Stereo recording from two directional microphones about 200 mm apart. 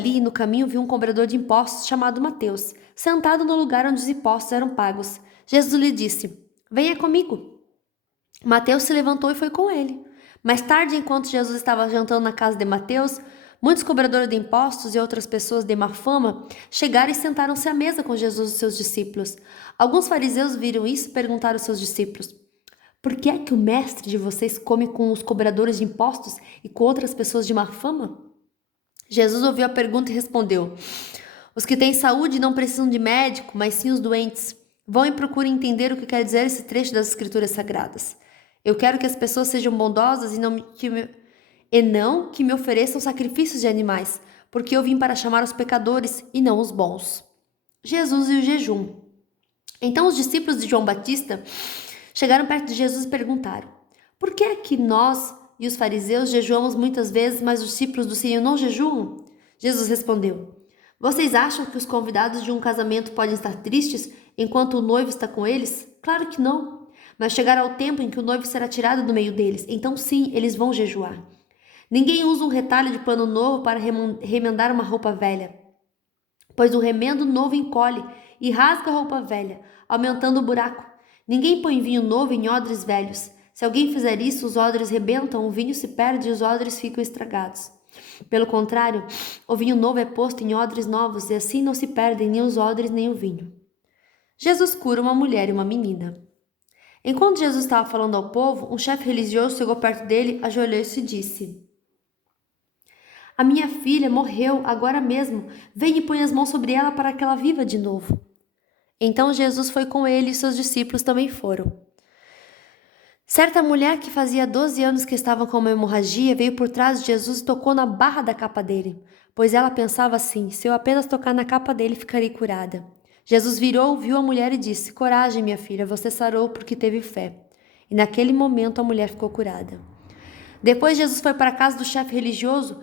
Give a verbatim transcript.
Ali, no caminho, viu um cobrador de impostos chamado Mateus, sentado no lugar onde os impostos eram pagos. Jesus lhe disse: venha comigo. Mateus se levantou e foi com ele. Mais tarde, enquanto Jesus estava jantando na casa de Mateus, muitos cobradores de impostos e outras pessoas de má fama chegaram e sentaram-se à mesa com Jesus e seus discípulos. Alguns fariseus viram isso e perguntaram aos seus discípulos: por que é que o mestre de vocês come com os cobradores de impostos e com outras pessoas de má fama? Jesus ouviu a pergunta e respondeu: os que têm saúde não precisam de médico, mas sim os doentes. Vão e procurem entender o que quer dizer esse trecho das Escrituras Sagradas. Eu quero que as pessoas sejam bondosas e não que me, e não que me ofereçam sacrifícios de animais, porque eu vim para chamar os pecadores e não os bons. Jesus e o jejum. Então os discípulos de João Batista chegaram perto de Jesus e perguntaram: por que é que nós e os fariseus jejuamos muitas vezes, mas os discípulos do Senhor não jejuam? Jesus respondeu: vocês acham que os convidados de um casamento podem estar tristes enquanto o noivo está com eles? Claro que não. Mas chegará o tempo em que o noivo será tirado do meio deles. Então sim, eles vão jejuar. Ninguém usa um retalho de pano novo para remendar uma roupa velha, pois o remendo novo encolhe e rasga a roupa velha, aumentando o buraco. Ninguém põe vinho novo em odres velhos. Se alguém fizer isso, os odres rebentam, o vinho se perde e os odres ficam estragados. Pelo contrário, o vinho novo é posto em odres novos e assim não se perdem nem os odres nem o vinho. Jesus cura uma mulher e uma menina. Enquanto Jesus estava falando ao povo, um chefe religioso chegou perto dele, ajoelhou-se e disse: a minha filha morreu agora mesmo. Venha e põe as mãos sobre ela para que ela viva de novo. Então Jesus foi com ele e seus discípulos também foram. Certa mulher que fazia doze anos que estava com uma hemorragia veio por trás de Jesus e tocou na barra da capa dele, pois ela pensava assim: se eu apenas tocar na capa dele, ficarei curada. Jesus virou, viu a mulher e disse: coragem, minha filha, você sarou porque teve fé. E naquele momento a mulher ficou curada. Depois Jesus foi para a casa do chefe religioso,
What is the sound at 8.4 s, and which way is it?
A woman's voice, 50° left (ahead or behind).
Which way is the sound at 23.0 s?
45° left (ahead or behind).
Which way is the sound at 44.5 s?
50° left (ahead or behind).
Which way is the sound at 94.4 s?
45° left (ahead or behind).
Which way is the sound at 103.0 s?
40° left (ahead or behind).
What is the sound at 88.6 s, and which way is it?
A woman's voice, 40° left (ahead or behind).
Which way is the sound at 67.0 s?
40° left (ahead or behind).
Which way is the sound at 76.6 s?
40° left (ahead or behind).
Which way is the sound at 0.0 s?
50° left (ahead or behind).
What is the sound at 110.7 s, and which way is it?
A woman's voice, 50° left (ahead or behind).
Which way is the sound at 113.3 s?
45° left (ahead or behind).